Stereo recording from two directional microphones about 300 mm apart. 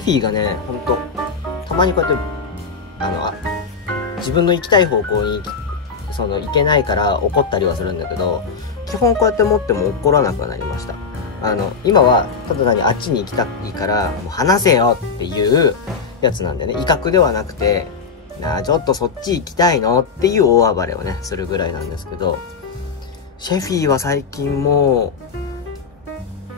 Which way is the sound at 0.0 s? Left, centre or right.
Centre.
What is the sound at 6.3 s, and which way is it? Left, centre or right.
Speech, centre.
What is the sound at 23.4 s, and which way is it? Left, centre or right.
Speech, centre.